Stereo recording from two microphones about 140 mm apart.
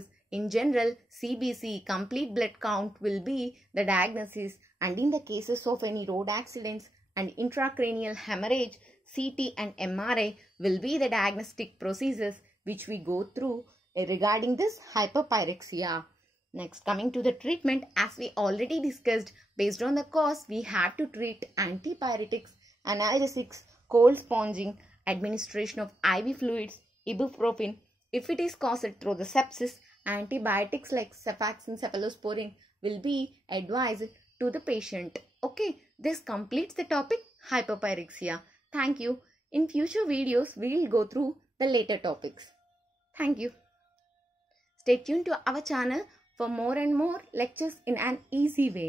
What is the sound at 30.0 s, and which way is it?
A woman's voice, 10° right (ahead or behind).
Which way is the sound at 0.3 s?
Centre (ahead or behind).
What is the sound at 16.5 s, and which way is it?
Speech, 5° right (ahead or behind).